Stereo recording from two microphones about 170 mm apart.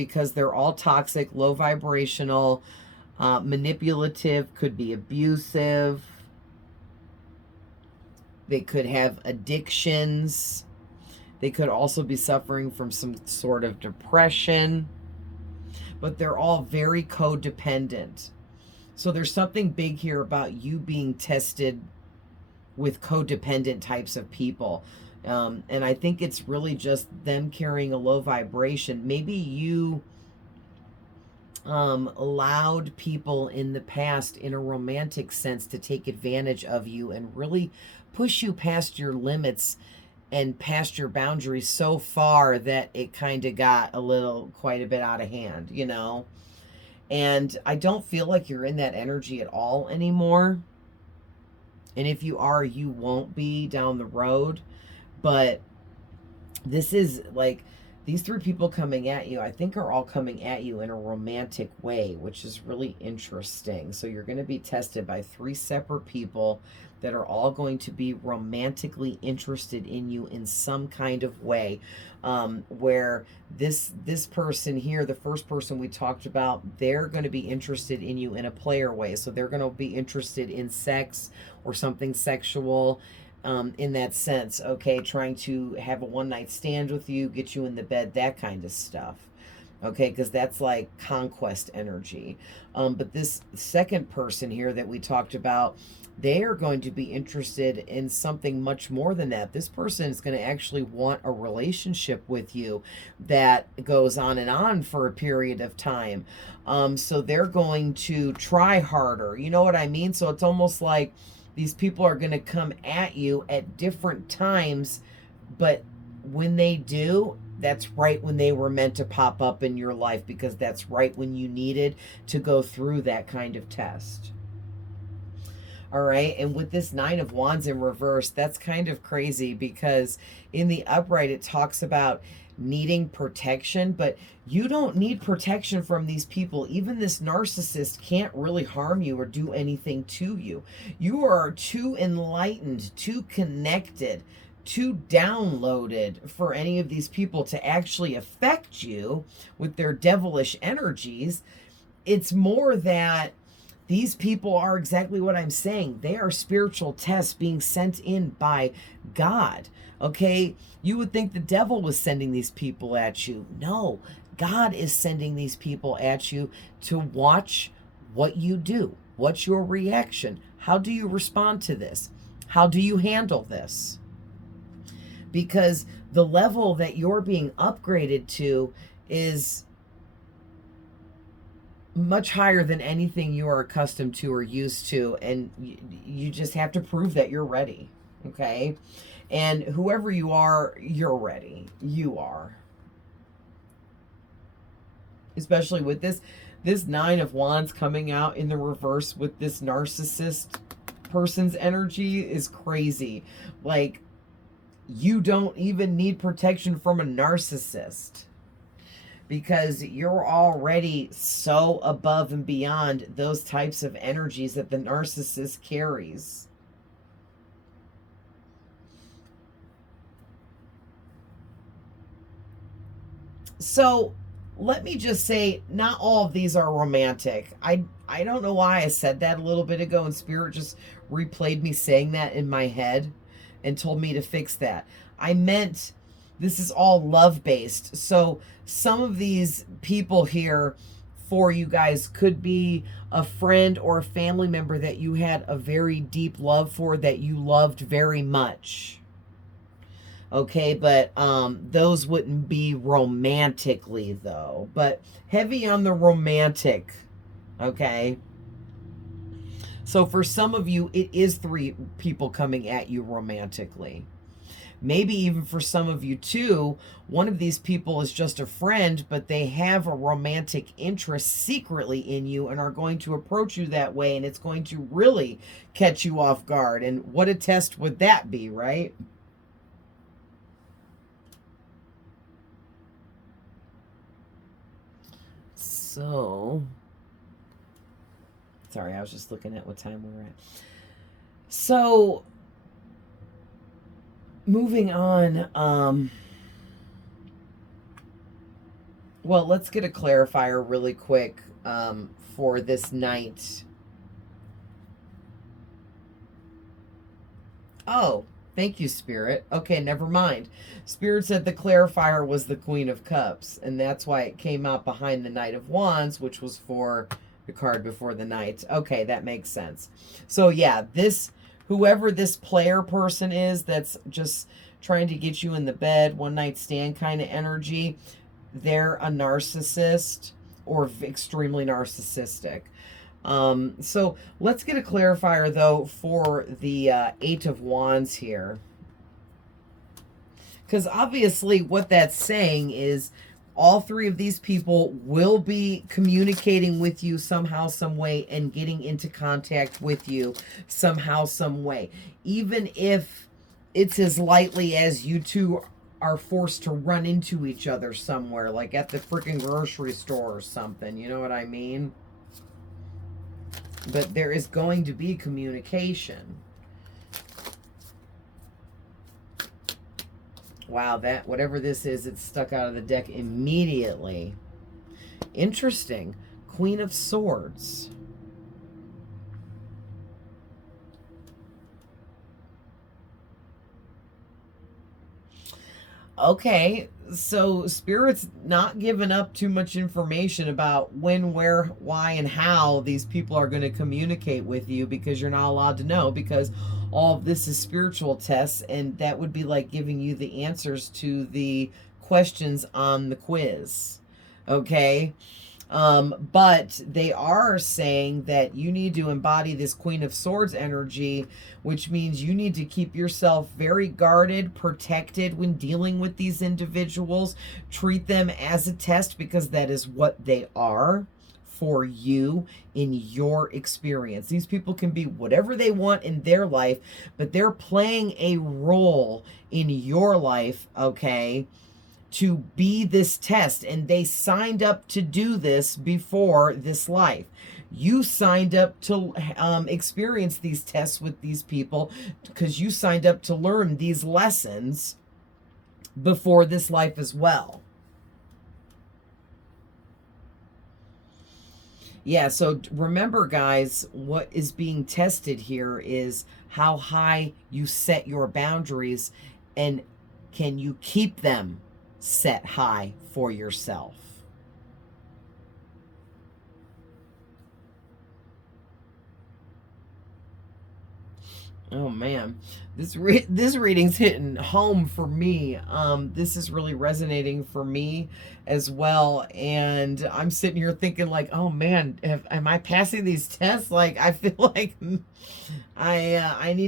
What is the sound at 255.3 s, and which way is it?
Speech, 50° right (ahead or behind).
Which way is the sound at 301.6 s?
50° right (ahead or behind).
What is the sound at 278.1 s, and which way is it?
Speech, 50° right (ahead or behind).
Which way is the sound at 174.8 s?
50° right (ahead or behind).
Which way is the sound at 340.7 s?
50° right (ahead or behind).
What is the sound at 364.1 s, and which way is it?
Speech, 50° right (ahead or behind).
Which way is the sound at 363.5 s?
25° right (ahead or behind).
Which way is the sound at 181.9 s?
55° right (ahead or behind).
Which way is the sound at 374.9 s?
50° right (ahead or behind).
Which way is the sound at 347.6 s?
55° right (ahead or behind).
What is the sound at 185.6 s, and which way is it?
Speech, 50° right (ahead or behind).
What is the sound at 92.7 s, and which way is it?
Speech, 50° right (ahead or behind).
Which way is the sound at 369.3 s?
25° right (ahead or behind).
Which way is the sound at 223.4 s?
45° right (ahead or behind).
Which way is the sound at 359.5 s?
50° right (ahead or behind).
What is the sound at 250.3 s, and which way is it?
Speech, 45° right (ahead or behind).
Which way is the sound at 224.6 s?
50° right (ahead or behind).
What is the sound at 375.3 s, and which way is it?
A woman's voice, 50° right (ahead or behind).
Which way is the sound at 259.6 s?
40° right (ahead or behind).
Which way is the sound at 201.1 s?
45° right (ahead or behind).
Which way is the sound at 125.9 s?
40° right (ahead or behind).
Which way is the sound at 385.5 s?
45° right (ahead or behind).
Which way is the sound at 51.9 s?
45° right (ahead or behind).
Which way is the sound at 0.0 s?
45° right (ahead or behind).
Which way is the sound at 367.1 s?
25° right (ahead or behind).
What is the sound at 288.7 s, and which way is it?
Speech, 45° right (ahead or behind).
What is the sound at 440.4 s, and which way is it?
Speech, 50° right (ahead or behind).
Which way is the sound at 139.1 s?
45° right (ahead or behind).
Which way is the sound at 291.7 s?
45° right (ahead or behind).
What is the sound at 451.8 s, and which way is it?
Speech, 45° right (ahead or behind).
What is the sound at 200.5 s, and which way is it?
Typing, 10° right (ahead or behind).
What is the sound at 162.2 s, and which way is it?
Speech, 45° right (ahead or behind).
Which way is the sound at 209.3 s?
55° right (ahead or behind).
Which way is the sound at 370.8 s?
50° right (ahead or behind).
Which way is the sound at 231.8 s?
45° right (ahead or behind).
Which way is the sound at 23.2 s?
45° right (ahead or behind).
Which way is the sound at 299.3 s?
45° right (ahead or behind).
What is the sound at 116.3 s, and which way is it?
Speech, 55° right (ahead or behind).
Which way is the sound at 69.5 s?
45° right (ahead or behind).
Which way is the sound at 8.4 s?
45° right (ahead or behind).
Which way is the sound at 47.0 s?
45° right (ahead or behind).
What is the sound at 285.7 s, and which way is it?
Speech, 50° right (ahead or behind).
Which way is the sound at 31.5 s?
45° right (ahead or behind).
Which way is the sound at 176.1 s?
50° right (ahead or behind).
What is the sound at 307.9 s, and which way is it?
Speech, 50° right (ahead or behind).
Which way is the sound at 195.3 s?
45° right (ahead or behind).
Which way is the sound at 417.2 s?
45° right (ahead or behind).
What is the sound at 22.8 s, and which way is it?
Speech, 45° right (ahead or behind).